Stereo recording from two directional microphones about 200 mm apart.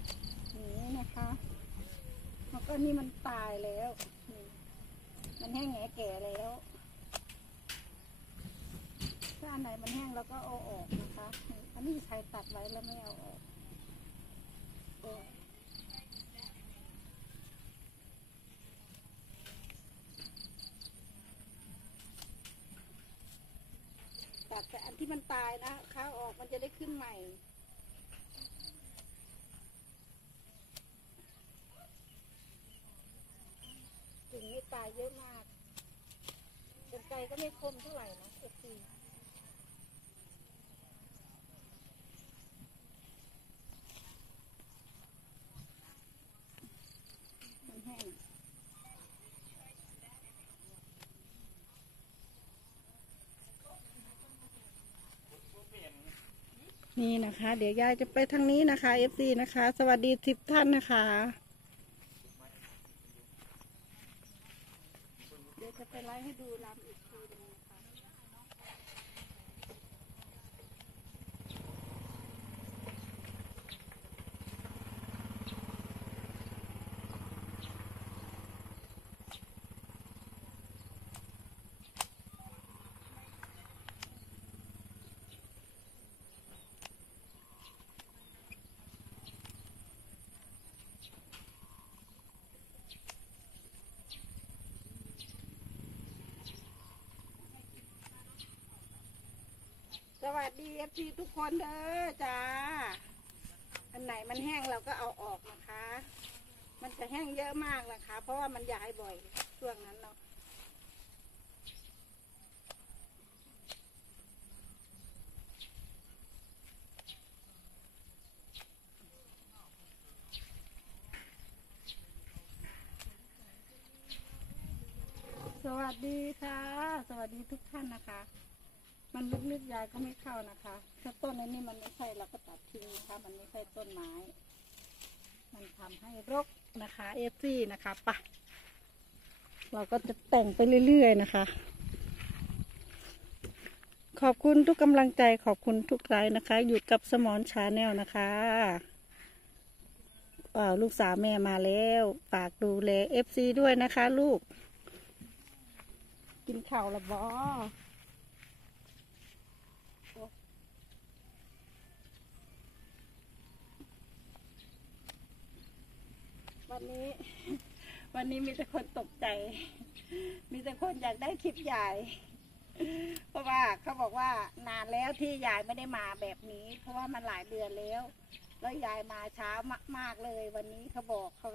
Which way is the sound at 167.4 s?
Centre (ahead or behind).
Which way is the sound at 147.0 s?
15° left (ahead or behind).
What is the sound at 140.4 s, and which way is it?
A woman's voice, 45° right (ahead or behind).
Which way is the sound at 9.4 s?
20° left (ahead or behind).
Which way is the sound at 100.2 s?
Centre (ahead or behind).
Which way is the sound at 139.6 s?
15° right (ahead or behind).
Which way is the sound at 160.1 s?
5° right (ahead or behind).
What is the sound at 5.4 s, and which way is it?
A woman's voice, 10° left (ahead or behind).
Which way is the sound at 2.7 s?
15° left (ahead or behind).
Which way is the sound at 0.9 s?
25° left (ahead or behind).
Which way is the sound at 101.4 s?
Centre (ahead or behind).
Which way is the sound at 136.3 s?
5° left (ahead or behind).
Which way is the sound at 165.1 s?
15° left (ahead or behind).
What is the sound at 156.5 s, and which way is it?
Speech, 20° right (ahead or behind).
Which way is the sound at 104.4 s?
5° left (ahead or behind).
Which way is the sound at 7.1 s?
5° left (ahead or behind).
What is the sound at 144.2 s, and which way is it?
Speech, centre (ahead or behind).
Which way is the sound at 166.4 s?
15° left (ahead or behind).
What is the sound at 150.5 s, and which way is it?
Speech, 20° left (ahead or behind).